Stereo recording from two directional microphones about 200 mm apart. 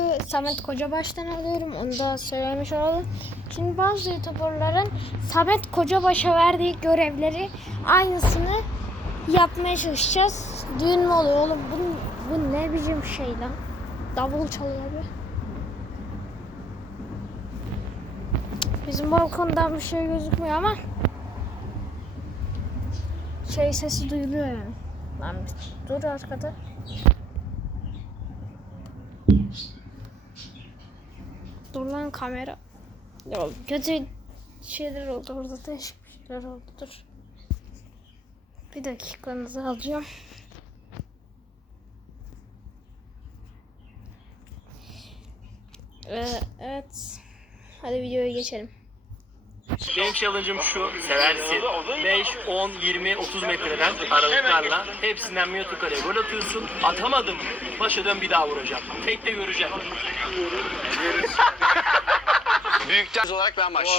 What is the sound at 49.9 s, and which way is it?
A woman's voice, 5° left (ahead or behind).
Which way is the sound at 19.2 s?
5° left (ahead or behind).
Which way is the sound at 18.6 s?
20° left (ahead or behind).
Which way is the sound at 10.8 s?
20° left (ahead or behind).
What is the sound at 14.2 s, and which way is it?
A child's voice, 10° left (ahead or behind).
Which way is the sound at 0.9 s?
20° left (ahead or behind).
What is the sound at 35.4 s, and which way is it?
A woman's voice, 15° left (ahead or behind).